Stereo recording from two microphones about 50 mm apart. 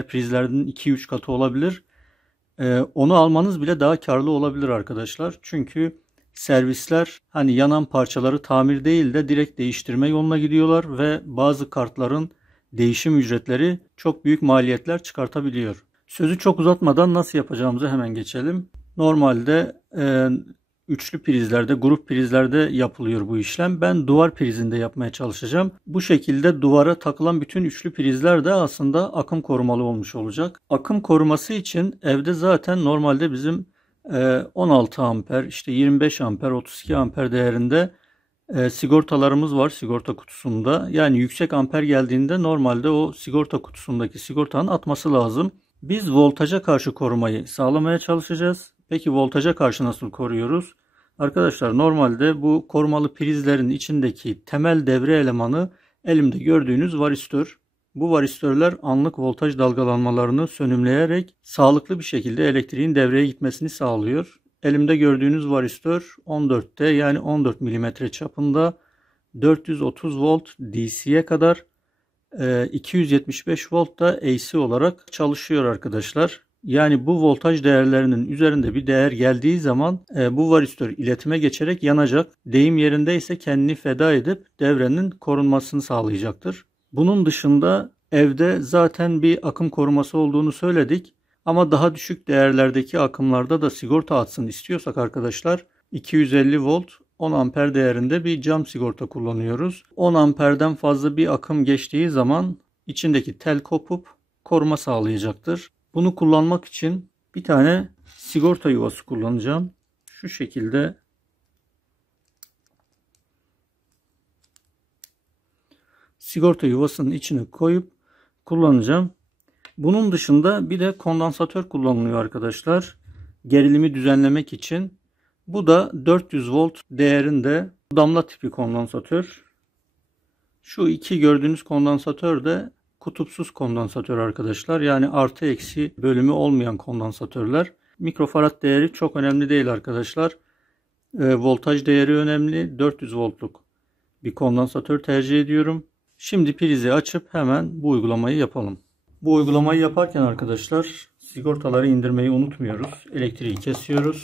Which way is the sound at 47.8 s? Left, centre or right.
Right.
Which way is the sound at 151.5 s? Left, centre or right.
Right.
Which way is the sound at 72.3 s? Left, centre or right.
Centre.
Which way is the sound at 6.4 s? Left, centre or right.
Centre.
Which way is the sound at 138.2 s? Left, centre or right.
Right.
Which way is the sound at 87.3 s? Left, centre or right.
Right.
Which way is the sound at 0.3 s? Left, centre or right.
Centre.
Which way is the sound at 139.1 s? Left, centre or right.
Centre.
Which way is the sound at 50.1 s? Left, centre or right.
Right.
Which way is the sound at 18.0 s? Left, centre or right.
Centre.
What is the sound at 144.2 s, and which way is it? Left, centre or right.
Speech, centre.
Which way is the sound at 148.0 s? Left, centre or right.
Centre.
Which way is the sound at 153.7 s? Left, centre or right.
Left.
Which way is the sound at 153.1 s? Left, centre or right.
Centre.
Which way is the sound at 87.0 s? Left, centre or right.
Right.